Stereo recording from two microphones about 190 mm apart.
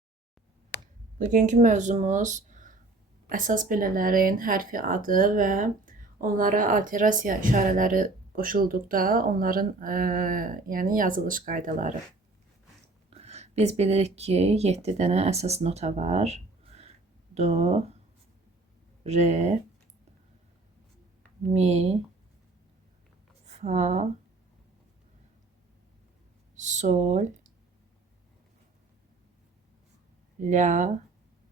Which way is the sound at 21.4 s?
35° right (ahead or behind).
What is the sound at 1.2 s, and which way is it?
Speech, 40° right (ahead or behind).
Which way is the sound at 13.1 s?
35° right (ahead or behind).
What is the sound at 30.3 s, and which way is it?
Speech, 40° right (ahead or behind).